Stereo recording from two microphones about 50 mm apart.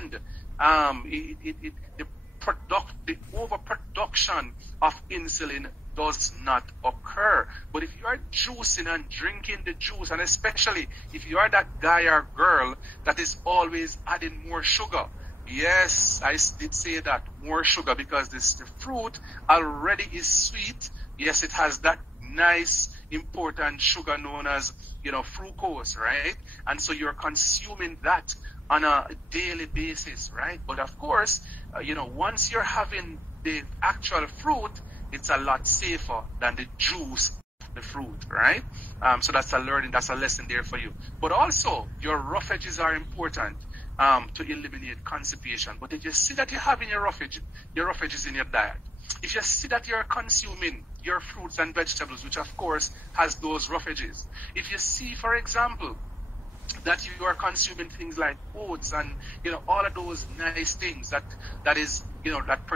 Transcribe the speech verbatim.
um, it, it, it, the, product, the overproduction of insulin does not occur. But if you are juicing and drinking the juice, and especially if you are that guy or girl that is always adding more sugar, yes, I did say that, more sugar, because this the fruit already is sweet. Yes, it has that nice important sugar known as, you know, fructose, right? And so you're consuming that on a daily basis, right? But of course, uh, you know, once you're having the actual fruit, it's a lot safer than the juice, the fruit, right? Um, so that's a learning, that's a lesson there for you. But also, your roughages are important um, to eliminate constipation. But if you see that you're having your roughage, your roughages in your diet, if you see that you're consuming your fruits and vegetables, which of course has those roughages, if you see, for example, that you are consuming things like oats and, you know, all of those nice things that, that is, you know, that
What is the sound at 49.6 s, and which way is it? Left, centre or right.
Speech, right.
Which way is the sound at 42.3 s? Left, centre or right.
Right.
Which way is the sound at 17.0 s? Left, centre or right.
Right.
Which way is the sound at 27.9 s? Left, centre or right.
Centre.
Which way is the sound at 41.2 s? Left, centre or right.
Right.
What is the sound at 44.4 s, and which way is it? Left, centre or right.
Speech, right.